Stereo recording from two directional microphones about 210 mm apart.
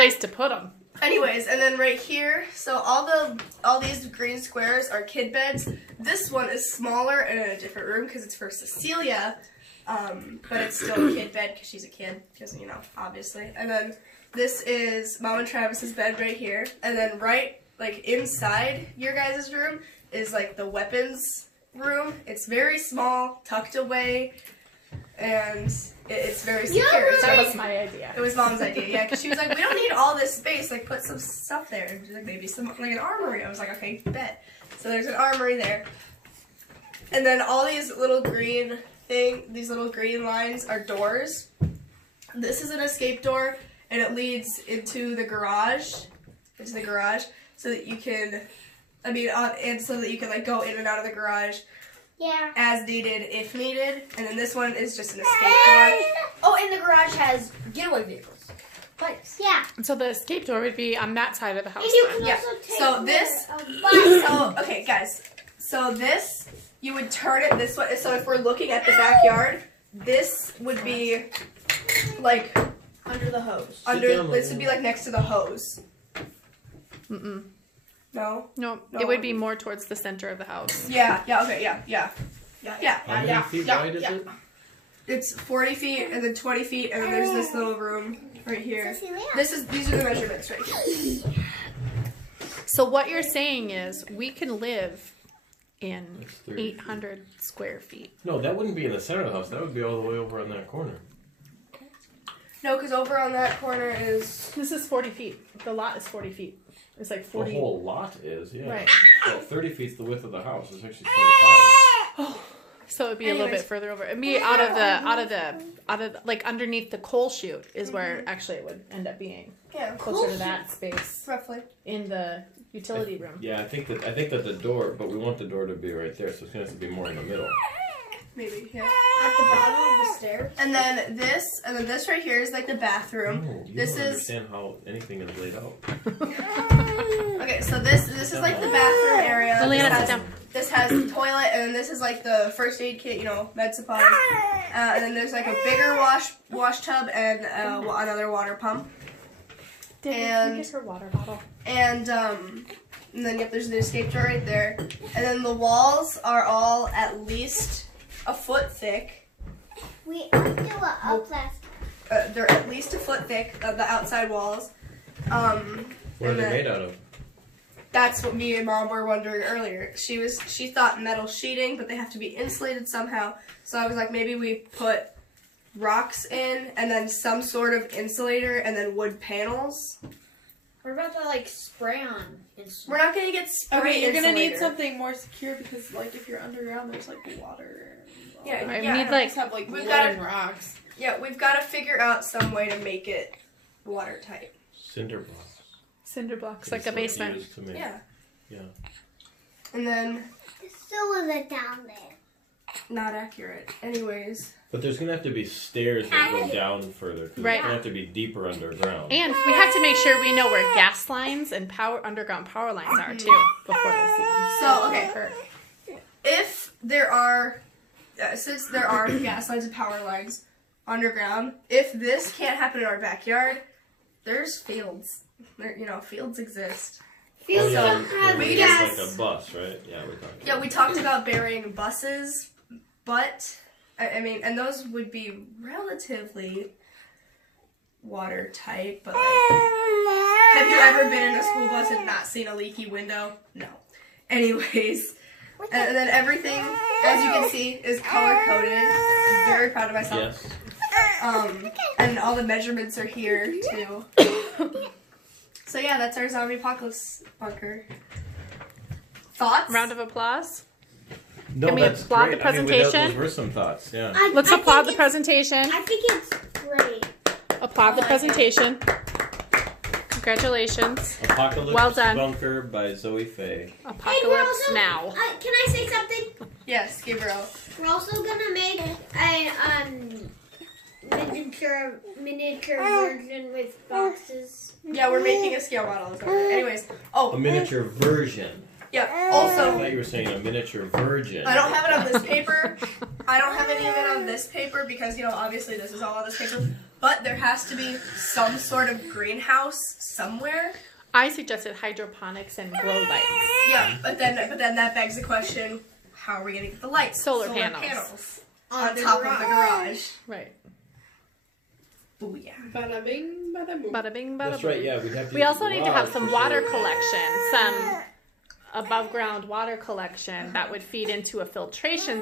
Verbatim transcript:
place to put them. Anyways, and then right here, so all the all these green squares are kid beds. This one is smaller and in a different room because it's for Cecilia, um, but it's still a kid bed because she's a kid, because, you know, obviously. And then this is Mom and Travis's bed right here, and then right, like, inside your guys' room is, like, the weapons room. It's very small, tucked away, and it, it's very secure. Yeah, so that was my idea. It was Mom's idea, yeah, because she was like, we don't need all this space, like, put some stuff there. And she's like, maybe some, like, an armory. I was like, okay, bet. So there's an armory there. And then all these little green thing, these little green lines are doors. This is an escape door, and it leads into the garage, into the garage, so that you can, I mean, uh, and so that you can, like, go in and out of the garage. Yeah. As needed, if needed. And then this one is just an escape door. Oh, and the garage has getaway vehicles. Bikes. Yeah. And so the escape door would be on that side of the house. And you can yeah. also take so this. So okay, guys. So this, you would turn it this way. So if we're looking at the backyard, this would be like under the hose. Under this would be like next to the hose. Mm-mm. No? no? No, it would be more towards the center of the house. Yeah, yeah, okay, yeah, yeah. Yeah, yeah, How many yeah, feet yeah, wide is yeah. it? It's forty feet, and then twenty feet, and then there's this little room right here. This is, these are the measurements right here. So what you're saying is, we can live in eight hundred square feet. No, that wouldn't be in the center of the house. That would be all the way over on that corner. No, because over on that corner is... This is forty feet. The lot is forty feet. It's like forty. The whole lot is, yeah. Right. Well, thirty feet's the width of the house. It's actually twenty-five. Oh, so it'd be Anyways. a little bit further over. It'd be out of the, out of the, out of the, like underneath the coal chute is mm-hmm. where actually it would end up being. Yeah. Closer coal to that space. Roughly. In the utility I, room. Yeah, I think that I think that the door, but we want the door to be right there, so it's going to have to be more in the middle. Maybe, yeah. At the bottom of the stairs. And then this, and then this right here is like the bathroom. No, you this don't is understand how anything is laid out. Okay, so this this is like the bathroom area. Liliana, this, has, this has the toilet, and then this is like the first aid kit, you know, med supplies. Uh, and then there's like a bigger wash wash tub and uh, another water pump. Did and you get her water bottle? And um. And then yep, there's the escape door right there. And then the walls are all at least a foot thick. We do a outlast. Uh, they're at least a foot thick of the outside walls. Um, what are they made out of? That's what me and Mom were wondering earlier. She was she thought metal sheeting, but they have to be insulated somehow. So I was like, maybe we put rocks in, and then some sort of insulator, and then wood panels. What about the, like, spray-on instrument? We're not going to get spray Okay, you're going to need something more secure because, like, if you're underground, there's, like, water. And yeah, I yeah, need, like, have, like, we've got to, rocks. Yeah, we've got to figure out some way to make it watertight. Cinder blocks. Cinder blocks, like a basement. Yeah. Yeah. And then... There's still isn't down there. Not accurate. Anyways... But there's going to have to be stairs that go down further. Right. It's going to have to be deeper underground. And we have to make sure we know where gas lines and power underground power lines are, too, before they see them. So, okay. If there are, uh, since there are gas lines and power lines underground, if this can't happen in our backyard, there's fields. There, you know, fields exist. Fields oh, yeah, don't have we gas. Like a bus, right? Yeah, we talked about Yeah, we talked about burying buses, but... I mean, and those would be relatively watertight, but like, have you ever been in a school bus and not seen a leaky window? No. Anyways, and then everything, as you can see, is color-coded. I'm very proud of myself. Yes. Um, and all the measurements are here, too. So yeah, that's our zombie apocalypse bunker. Thoughts? Round of applause. No, Can we that's applaud great. the presentation? I mean, those were some thoughts, yeah. I, Let's I applaud the presentation. I think it's great. Applaud the presentation. Congratulations. Apocalypse well done. Bunker by Zoe Faye. Apocalypse hey, also, Now. Uh, can I say something? Yes, Gabriel. We're also going to make a um, miniature, miniature version with boxes. Yeah, we're making a scale model. Anyways. Oh, a miniature version. Yeah, also... I thought you were saying a miniature virgin. I don't have it on this paper. I don't have any of it on this paper because, you know, obviously this is all on this paper. But there has to be some sort of greenhouse somewhere. I suggested hydroponics and glow lights. Yeah, but then but then that begs the question, how are we going to get the lights? Solar, Solar panels. panels on, on top garage. of the garage. Right. Booyah. Bada bing, bada boom. Bada bing, bada That's boom. right, yeah. We'd have to we also need to have some water sure. collection, some... above ground water collection that would feed into a filtration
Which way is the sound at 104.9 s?
10° right (ahead or behind).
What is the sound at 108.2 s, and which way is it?
Speech, 30° right (ahead or behind).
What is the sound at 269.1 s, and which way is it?
Clapping, 25° right (ahead or behind).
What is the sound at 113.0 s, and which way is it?
A woman's voice, 5° right (ahead or behind).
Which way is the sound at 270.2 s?
5° left (ahead or behind).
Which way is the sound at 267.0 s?
30° right (ahead or behind).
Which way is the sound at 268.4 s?
25° right (ahead or behind).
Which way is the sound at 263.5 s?
55° right (ahead or behind).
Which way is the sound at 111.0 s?
30° right (ahead or behind).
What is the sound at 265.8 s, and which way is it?
A child's voice, 45° right (ahead or behind).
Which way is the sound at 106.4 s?
5° right (ahead or behind).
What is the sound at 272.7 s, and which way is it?
Speech, 30° right (ahead or behind).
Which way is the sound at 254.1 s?
5° left (ahead or behind).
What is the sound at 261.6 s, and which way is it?
A woman's voice, 5° right (ahead or behind).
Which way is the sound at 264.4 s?
10° right (ahead or behind).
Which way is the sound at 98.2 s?
30° right (ahead or behind).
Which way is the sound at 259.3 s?
5° left (ahead or behind).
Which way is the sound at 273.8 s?
5° left (ahead or behind).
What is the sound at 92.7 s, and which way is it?
A woman's voice, centre (ahead or behind).